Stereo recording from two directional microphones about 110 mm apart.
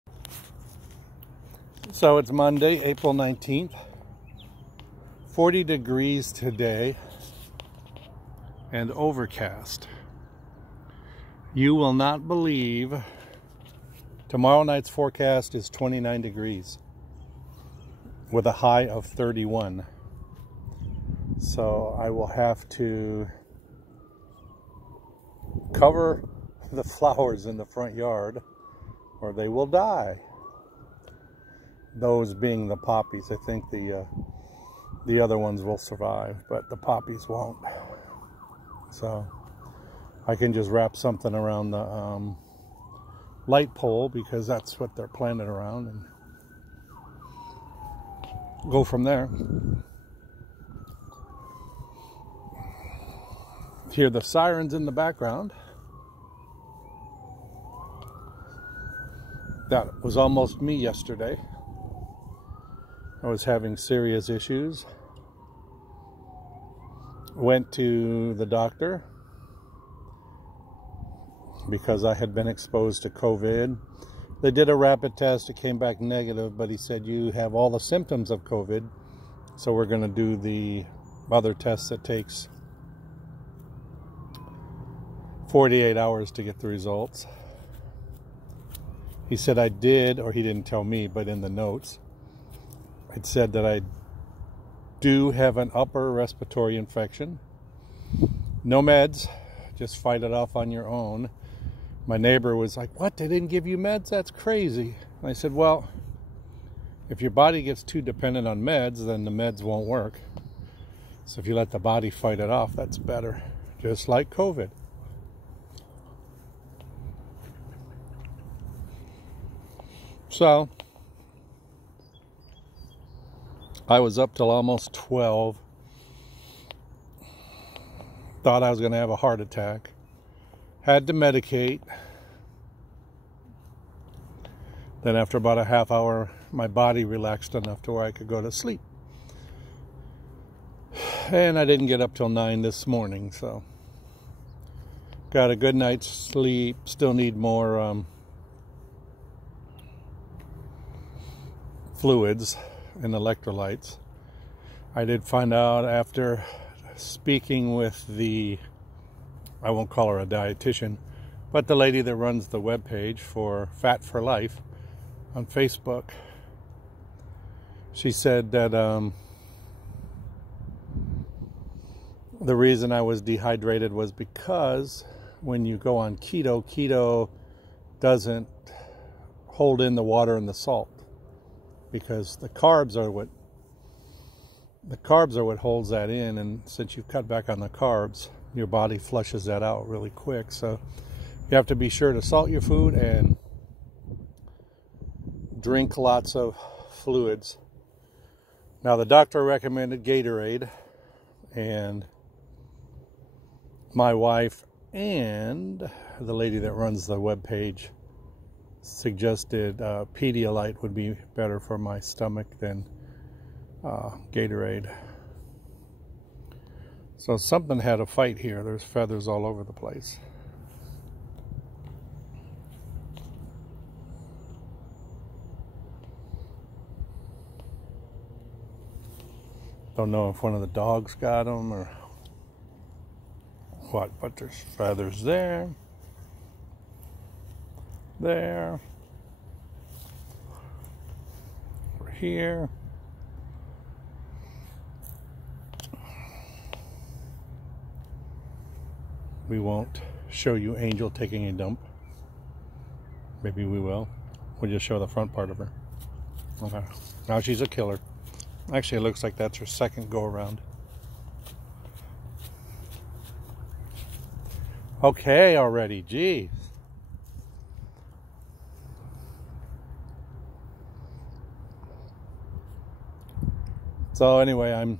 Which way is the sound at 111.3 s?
50° left (ahead or behind).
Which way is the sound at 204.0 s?
25° left (ahead or behind).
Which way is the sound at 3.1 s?
40° left (ahead or behind).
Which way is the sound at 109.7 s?
60° left (ahead or behind).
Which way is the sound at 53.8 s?
35° left (ahead or behind).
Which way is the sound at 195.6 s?
35° left (ahead or behind).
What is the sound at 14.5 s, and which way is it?
A man's voice, 15° left (ahead or behind).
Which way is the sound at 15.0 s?
30° left (ahead or behind).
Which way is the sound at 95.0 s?
35° left (ahead or behind).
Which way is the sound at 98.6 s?
35° left (ahead or behind).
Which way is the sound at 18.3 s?
30° left (ahead or behind).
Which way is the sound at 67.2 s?
35° left (ahead or behind).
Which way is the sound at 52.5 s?
40° left (ahead or behind).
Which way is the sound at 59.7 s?
40° left (ahead or behind).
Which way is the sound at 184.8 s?
35° left (ahead or behind).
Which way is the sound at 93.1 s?
35° left (ahead or behind).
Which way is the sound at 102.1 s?
30° left (ahead or behind).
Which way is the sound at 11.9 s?
20° left (ahead or behind).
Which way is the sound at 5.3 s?
25° left (ahead or behind).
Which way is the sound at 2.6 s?
60° left (ahead or behind).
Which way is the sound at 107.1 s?
45° left (ahead or behind).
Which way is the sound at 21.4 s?
25° left (ahead or behind).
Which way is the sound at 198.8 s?
30° left (ahead or behind).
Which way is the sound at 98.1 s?
50° left (ahead or behind).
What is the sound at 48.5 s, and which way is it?
Speech, 30° left (ahead or behind).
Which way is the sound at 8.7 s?
Centre (ahead or behind).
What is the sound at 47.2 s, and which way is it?
Emergency vehicle, 45° left (ahead or behind).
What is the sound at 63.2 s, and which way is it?
Speech, 25° left (ahead or behind).